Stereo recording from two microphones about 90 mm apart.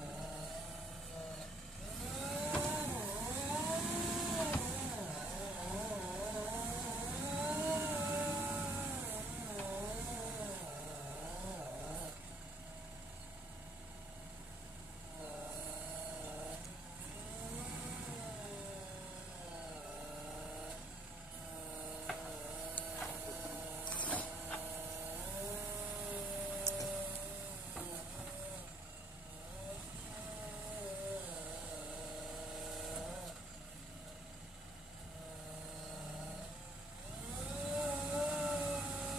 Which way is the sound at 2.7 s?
20° right (ahead or behind).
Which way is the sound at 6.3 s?
20° right (ahead or behind).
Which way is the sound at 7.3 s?
20° right (ahead or behind).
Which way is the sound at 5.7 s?
10° right (ahead or behind).